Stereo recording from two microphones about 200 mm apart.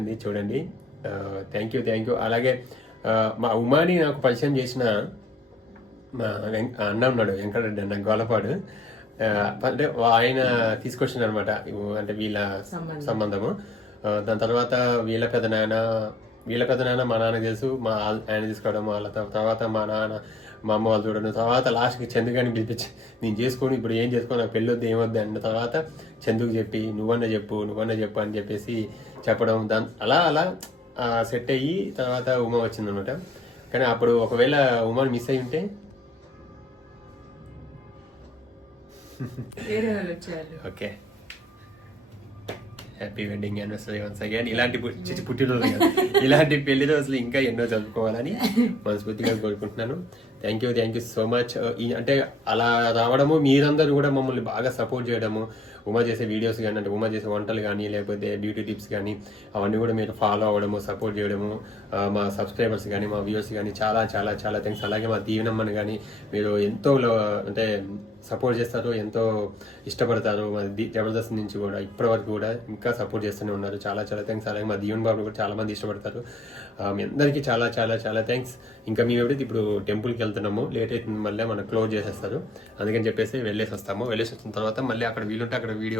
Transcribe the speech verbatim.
చూడండి. Thank you thank you అలాగే మా ఉమాని నాకు పరిచయం చేసిన మా వెం అన్న ఉన్నాడు, వెంకటరెడ్డి అన్న గోలపాడు. అంటే ఆయన తీసుకొచ్చింది అనమాట, అంటే వీళ్ళ సంబంధము. దాని తర్వాత వీళ్ళ పెద్ద నాన్న వీళ్ళ పెద్ద నాన్న మా నాన్న తెలుసు, మా ఆయన తీసుకోవడం, వాళ్ళ తర్వాత మా నాన్న మా అమ్మ వాళ్ళు చూడడం, తర్వాత లాస్ట్కి చందుగాని పిలిపించి నేను చేసుకొని ఇప్పుడు ఏం చేసుకో నాకు పెళ్ళి వద్దు ఏమొద్దు అన్న తర్వాత చందుకు చెప్పి నువ్వన్నా చెప్పు నువ్వన్నా చెప్పు అని చెప్పేసి చెప్పడం, దాని అలా అలా సెట్ అయ్యి తర్వాత ఉమా వచ్చిందనమాట. కానీ అప్పుడు ఒకవేళ ఉమాని మిస్ అయి ఉంటే okay happy wedding anniversary once again. ఇలాంటి చిచ్చి పుట్టినరోజు కదా, ఇలాంటి పెళ్లి రోజులు ఇంకా ఎన్నో జరుపుకోవాలని మనస్ఫూర్తిగా కోరుకుంటున్నాను. Thank you thank you so much. అంటే అలా రావడము, మీరందరూ కూడా మమ్మల్ని బాగా సపోర్ట్ చేయడము, ఉమా చేసే వీడియోస్ కానీ అంటే ఉమా చేసే వంటలు కానీ లేకపోతే బ్యూటీ టిప్స్ కానీ అవన్నీ కూడా మీరు ఫాలో అవ్వడము, సపోర్ట్ చేయడము, మా సబ్స్క్రైబర్స్ కానీ మా వ్యూవర్స్ కానీ చాలా చాలా చాలా థ్యాంక్స్. అలాగే మా దీవెనమ్మని కానీ మీరు ఎంతో అంటే సపోర్ట్ చేస్తారు, ఎంతో ఇష్టపడతారు. మా జబర్దస్త్ నుంచి కూడా ఇప్పటి వరకు కూడా ఇంకా సపోర్ట్ చేస్తూనే ఉన్నారు. చాలా చాలా థ్యాంక్స్. అలాగే మా దీవెన్ బాబుని కూడా చాలా మంది ఇష్టపడతారు. మీ అందరికీ చాలా చాలా చాలా థ్యాంక్స్. ఇంకా మేము ఎప్పుడైతే ఇప్పుడు టెంపుల్కి వెళ్తున్నామో లేట్ అవుతుంది, మళ్ళీ మనం క్లోజ్ చేసేస్తారు, అందుకని చెప్పేసి వెళ్ళేసి వస్తాము. వెళ్ళేసి వచ్చిన తర్వాత మళ్ళీ అక్కడ వీలుంటే అక్కడ వీడియో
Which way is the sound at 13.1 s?
30° right (ahead or behind).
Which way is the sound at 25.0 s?
30° right (ahead or behind).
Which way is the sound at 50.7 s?
35° right (ahead or behind).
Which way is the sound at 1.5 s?
30° right (ahead or behind).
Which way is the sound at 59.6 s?
30° right (ahead or behind).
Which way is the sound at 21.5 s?
30° right (ahead or behind).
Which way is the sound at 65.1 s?
30° right (ahead or behind).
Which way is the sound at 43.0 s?
5° right (ahead or behind).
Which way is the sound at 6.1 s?
30° right (ahead or behind).